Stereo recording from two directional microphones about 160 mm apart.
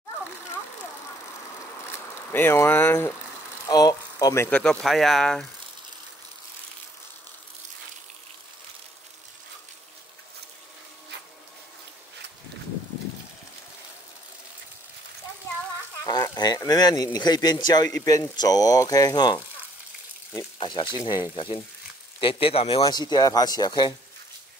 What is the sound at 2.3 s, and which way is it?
Speech, 15° left (ahead or behind).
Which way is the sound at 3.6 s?
25° left (ahead or behind).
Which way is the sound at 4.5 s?
5° left (ahead or behind).